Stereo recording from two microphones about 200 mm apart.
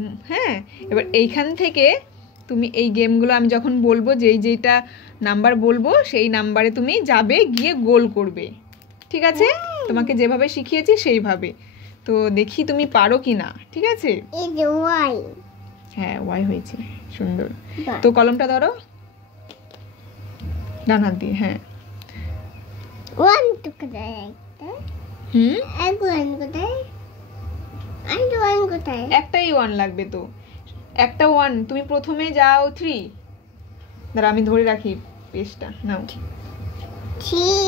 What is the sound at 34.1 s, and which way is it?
Speech, 55° left (ahead or behind).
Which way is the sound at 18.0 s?
55° left (ahead or behind).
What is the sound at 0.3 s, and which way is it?
A woman's voice, 50° left (ahead or behind).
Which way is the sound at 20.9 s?
65° left (ahead or behind).